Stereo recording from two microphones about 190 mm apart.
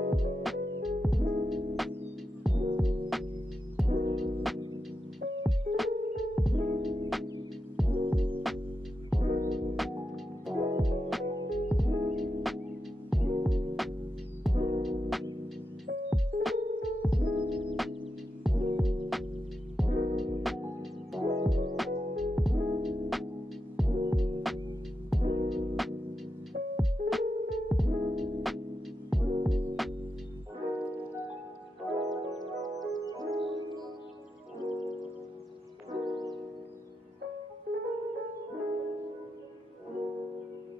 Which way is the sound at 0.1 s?
Centre (ahead or behind).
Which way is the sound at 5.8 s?
Centre (ahead or behind).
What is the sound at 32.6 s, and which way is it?
Music, centre (ahead or behind).